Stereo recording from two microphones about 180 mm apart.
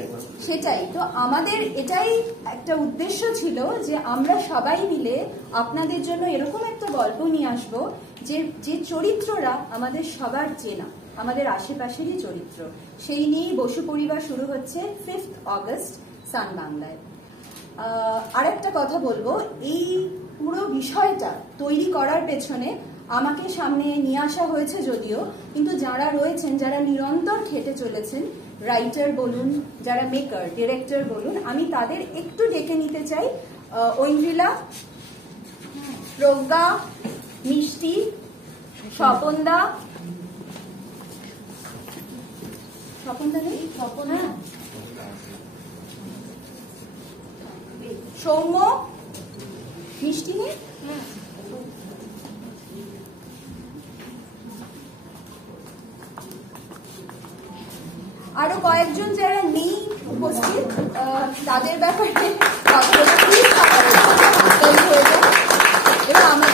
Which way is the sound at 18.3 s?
20° left (ahead or behind).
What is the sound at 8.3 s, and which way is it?
A woman's voice, 15° left (ahead or behind).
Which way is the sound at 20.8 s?
20° left (ahead or behind).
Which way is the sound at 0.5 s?
20° left (ahead or behind).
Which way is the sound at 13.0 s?
20° left (ahead or behind).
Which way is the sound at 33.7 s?
15° left (ahead or behind).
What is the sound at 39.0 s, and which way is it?
A woman's voice, 10° left (ahead or behind).